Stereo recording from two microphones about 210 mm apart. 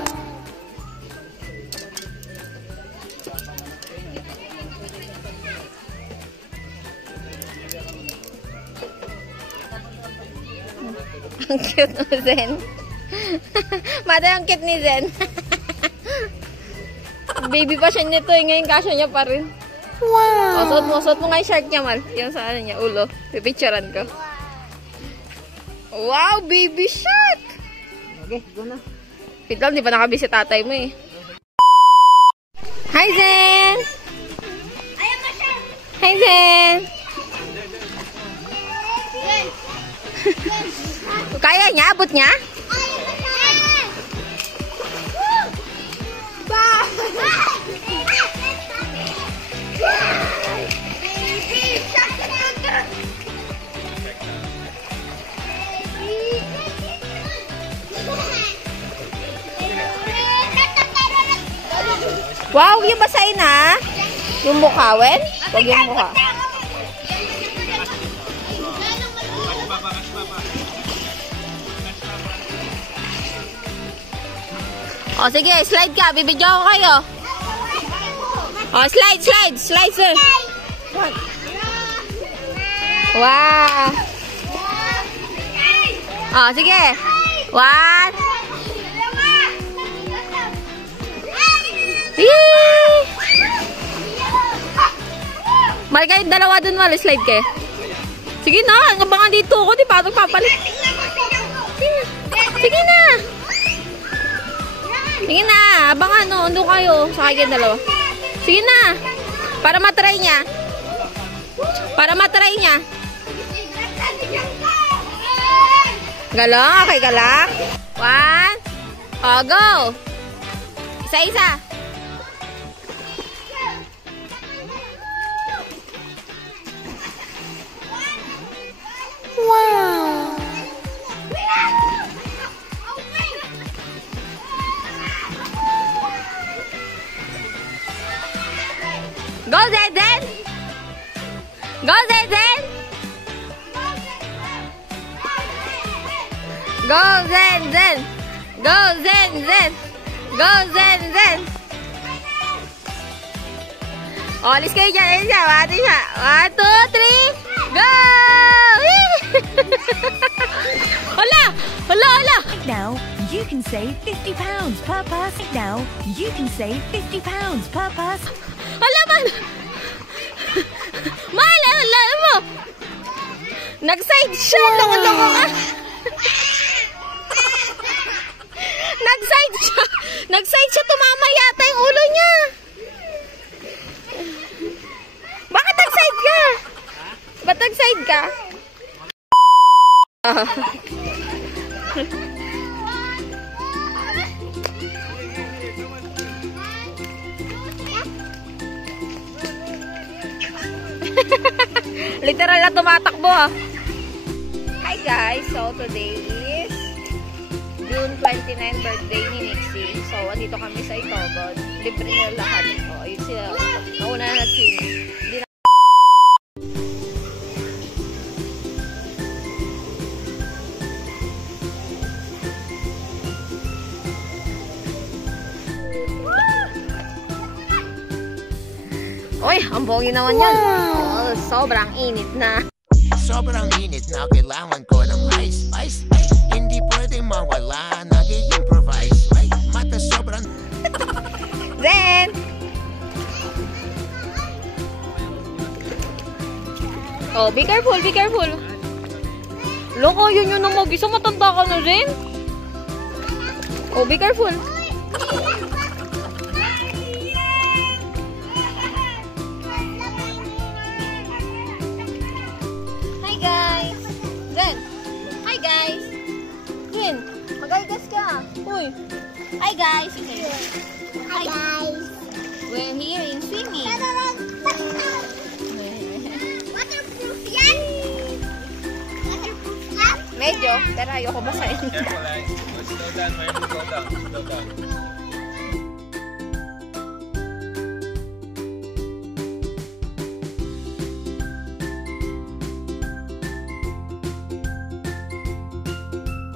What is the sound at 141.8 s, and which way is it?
Speech, 5° right (ahead or behind).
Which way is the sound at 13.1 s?
15° right (ahead or behind).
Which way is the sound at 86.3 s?
15° right (ahead or behind).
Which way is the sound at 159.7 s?
15° right (ahead or behind).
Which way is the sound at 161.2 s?
20° right (ahead or behind).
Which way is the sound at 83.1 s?
10° right (ahead or behind).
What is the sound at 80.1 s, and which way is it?
A child's voice, 10° right (ahead or behind).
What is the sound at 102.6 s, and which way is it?
Speech, 20° right (ahead or behind).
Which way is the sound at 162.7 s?
Centre (ahead or behind).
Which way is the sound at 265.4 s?
25° left (ahead or behind).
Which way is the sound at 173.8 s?
15° right (ahead or behind).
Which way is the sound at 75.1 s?
15° right (ahead or behind).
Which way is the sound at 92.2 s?
25° right (ahead or behind).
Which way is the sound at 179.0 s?
20° right (ahead or behind).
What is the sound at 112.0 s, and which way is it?
Speech, 25° right (ahead or behind).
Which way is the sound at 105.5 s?
20° right (ahead or behind).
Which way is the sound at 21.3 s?
15° right (ahead or behind).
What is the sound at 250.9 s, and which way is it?
Speech, centre (ahead or behind).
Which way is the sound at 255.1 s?
Centre (ahead or behind).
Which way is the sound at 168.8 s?
20° right (ahead or behind).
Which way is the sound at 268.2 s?
20° left (ahead or behind).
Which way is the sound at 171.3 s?
20° right (ahead or behind).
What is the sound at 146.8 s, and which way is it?
Speech, 10° right (ahead or behind).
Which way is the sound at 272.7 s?
25° left (ahead or behind).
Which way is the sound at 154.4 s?
15° right (ahead or behind).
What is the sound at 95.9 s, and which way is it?
Speech, 15° right (ahead or behind).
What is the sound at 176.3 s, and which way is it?
Baby cry, 30° right (ahead or behind).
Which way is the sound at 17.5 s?
15° right (ahead or behind).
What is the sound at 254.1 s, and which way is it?
A child's voice, 15° right (ahead or behind).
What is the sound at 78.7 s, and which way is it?
Speech, 30° right (ahead or behind).